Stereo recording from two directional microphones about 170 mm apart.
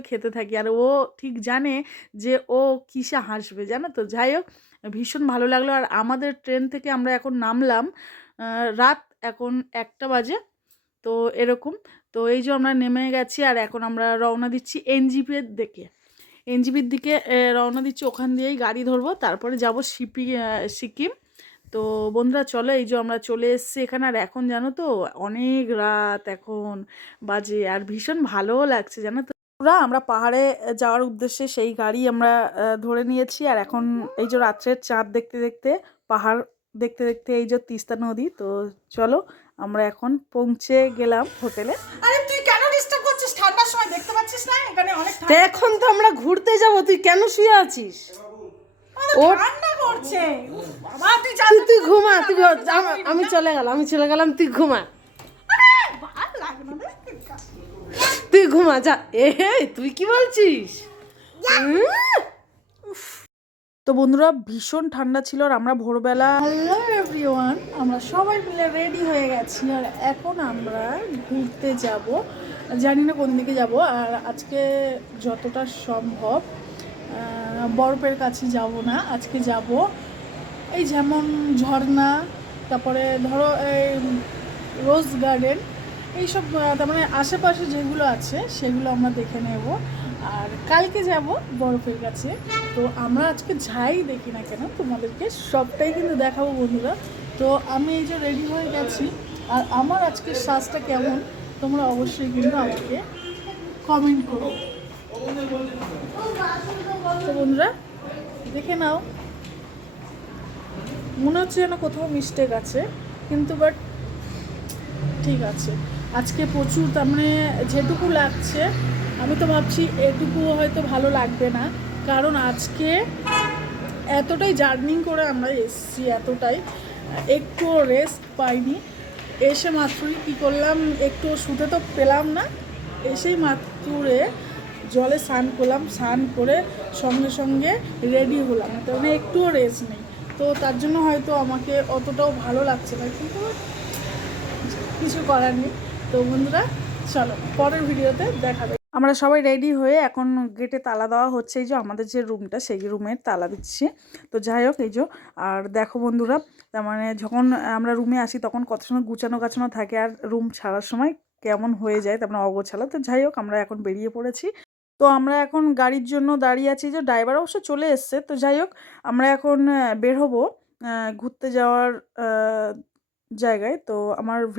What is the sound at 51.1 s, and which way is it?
A woman's voice, 10° right (ahead or behind).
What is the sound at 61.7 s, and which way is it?
Speech, 10° left (ahead or behind).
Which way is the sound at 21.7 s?
15° left (ahead or behind).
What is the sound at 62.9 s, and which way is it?
Gasp, centre (ahead or behind).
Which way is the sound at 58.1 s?
Centre (ahead or behind).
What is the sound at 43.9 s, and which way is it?
A woman's voice, 15° right (ahead or behind).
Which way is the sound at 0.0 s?
15° left (ahead or behind).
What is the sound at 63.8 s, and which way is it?
Speech, 20° left (ahead or behind).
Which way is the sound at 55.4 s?
5° right (ahead or behind).